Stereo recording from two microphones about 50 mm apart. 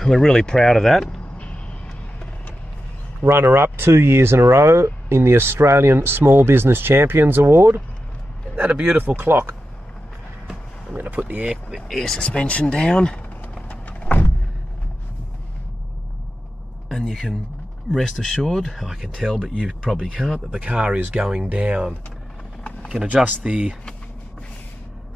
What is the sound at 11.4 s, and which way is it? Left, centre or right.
Speech, centre.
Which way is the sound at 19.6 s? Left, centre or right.
Right.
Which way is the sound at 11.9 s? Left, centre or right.
Centre.